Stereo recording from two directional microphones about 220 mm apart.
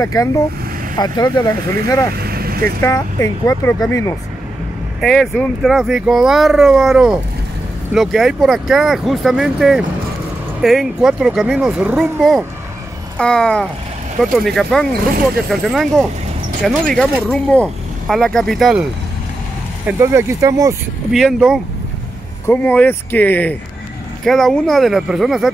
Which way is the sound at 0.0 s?
15° left (ahead or behind).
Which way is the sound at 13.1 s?
5° left (ahead or behind).